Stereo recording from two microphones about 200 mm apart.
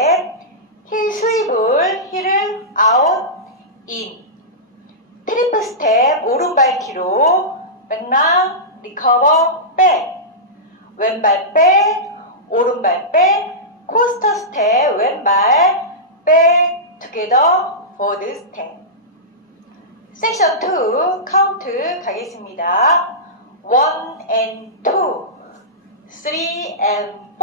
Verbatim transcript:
힐 스윕을 힐을 아웃 인. 트리플 스텝 오른발 뒤로 백락 리커버 백. 왼발 백, 오른발 백, 코스터 스텝 왼발 백, 투게더 포워드 스텝. 섹션 투 카운트 가겠습니다. 원 and two, three and four.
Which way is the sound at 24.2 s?
40° left (ahead or behind).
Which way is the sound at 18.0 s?
40° left (ahead or behind).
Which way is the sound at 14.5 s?
35° left (ahead or behind).